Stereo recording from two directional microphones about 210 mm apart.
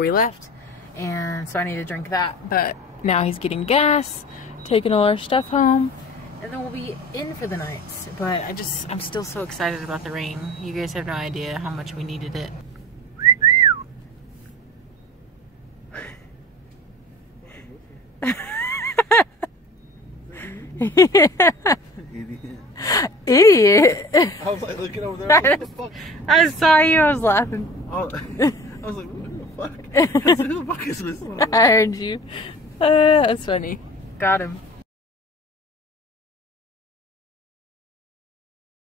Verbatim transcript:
we left, and so I need to drink that. But now he's getting gas, taking all our stuff home, and then we'll be in for the night. But I just, I'm still so excited about the rain. You guys have no idea how much we needed it. Yeah. Idiot. Idiot. I was like looking over there. What the fuck? I saw you. I was laughing. Oh, I was like, what the fuck? I said, who the fuck is this? I heard you. Uh, that's funny. Got him.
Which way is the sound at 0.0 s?
40° left (ahead or behind).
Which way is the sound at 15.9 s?
5° left (ahead or behind).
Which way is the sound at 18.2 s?
5° left (ahead or behind).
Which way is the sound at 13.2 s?
20° right (ahead or behind).